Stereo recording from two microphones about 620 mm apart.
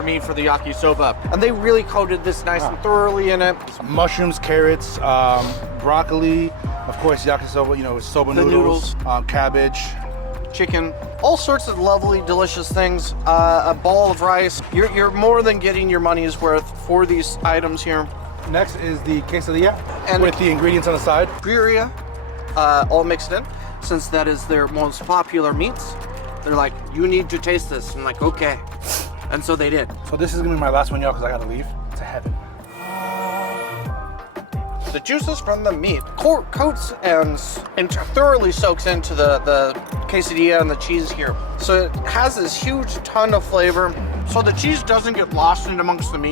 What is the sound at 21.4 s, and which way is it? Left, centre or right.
Speech, left.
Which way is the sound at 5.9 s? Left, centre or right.
Right.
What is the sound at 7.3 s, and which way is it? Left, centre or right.
Speech, right.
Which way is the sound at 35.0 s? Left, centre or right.
Left.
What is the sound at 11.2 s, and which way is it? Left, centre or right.
Speech, left.